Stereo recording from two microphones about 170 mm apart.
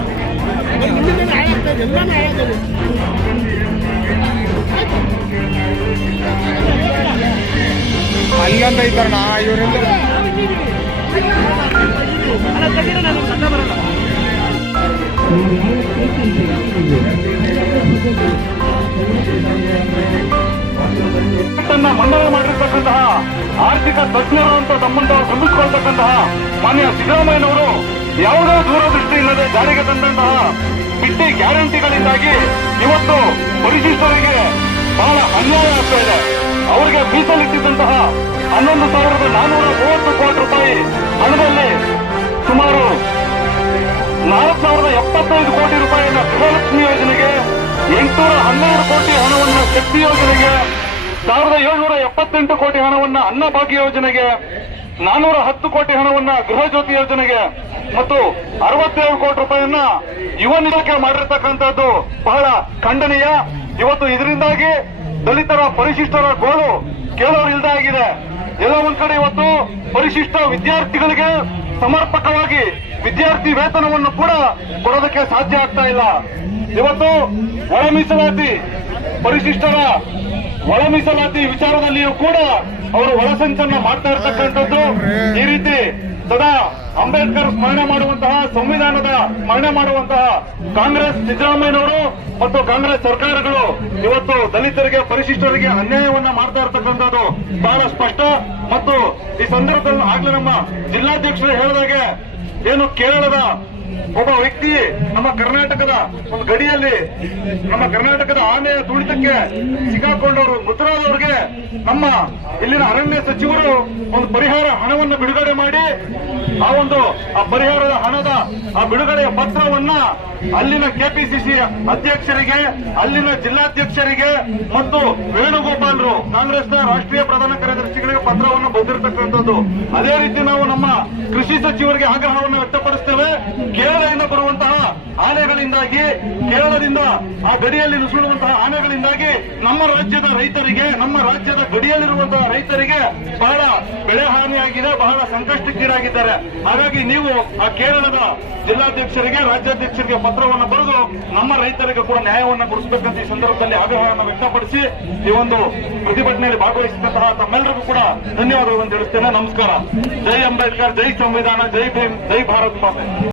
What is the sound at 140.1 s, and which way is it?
A man's voice, 50° right (ahead or behind).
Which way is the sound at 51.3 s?
35° right (ahead or behind).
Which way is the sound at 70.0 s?
45° right (ahead or behind).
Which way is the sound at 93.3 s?
50° right (ahead or behind).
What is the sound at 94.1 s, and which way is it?
A man's voice, 50° right (ahead or behind).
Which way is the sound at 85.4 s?
45° right (ahead or behind).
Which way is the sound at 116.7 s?
45° right (ahead or behind).